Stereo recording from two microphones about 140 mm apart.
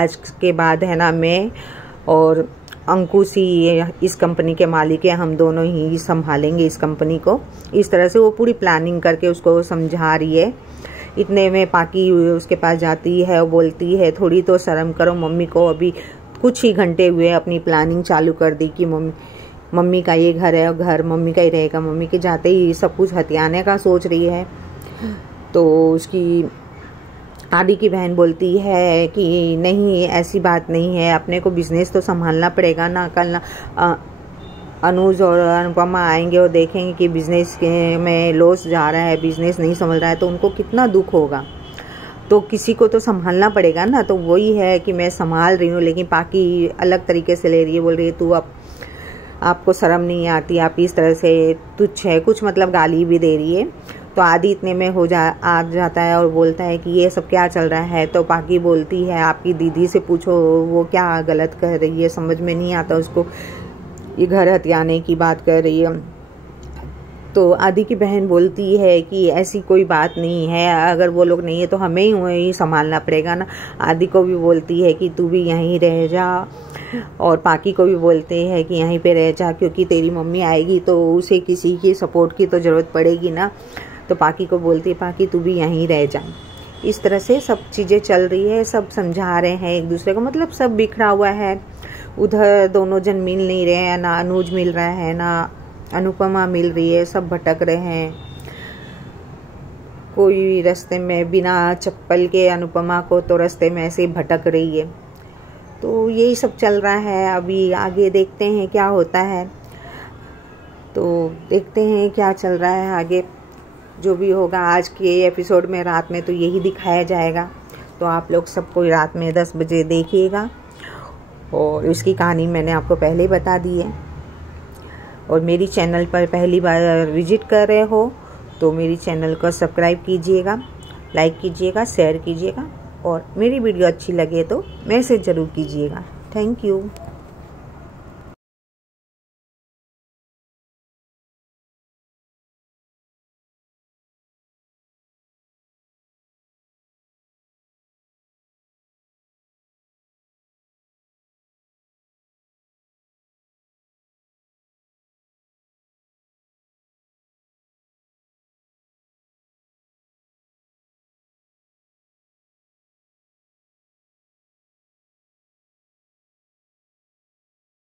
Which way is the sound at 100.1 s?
20° right (ahead or behind).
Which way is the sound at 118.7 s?
20° right (ahead or behind).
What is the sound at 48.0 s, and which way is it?
A woman's voice, 20° right (ahead or behind).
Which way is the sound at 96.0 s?
20° right (ahead or behind).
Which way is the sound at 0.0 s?
15° right (ahead or behind).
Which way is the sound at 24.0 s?
25° right (ahead or behind).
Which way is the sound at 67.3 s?
25° right (ahead or behind).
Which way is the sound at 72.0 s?
15° right (ahead or behind).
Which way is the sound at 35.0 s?
20° right (ahead or behind).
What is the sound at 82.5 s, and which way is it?
A woman's voice, 15° right (ahead or behind).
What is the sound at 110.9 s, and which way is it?
Speech, 25° right (ahead or behind).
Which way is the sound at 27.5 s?
25° right (ahead or behind).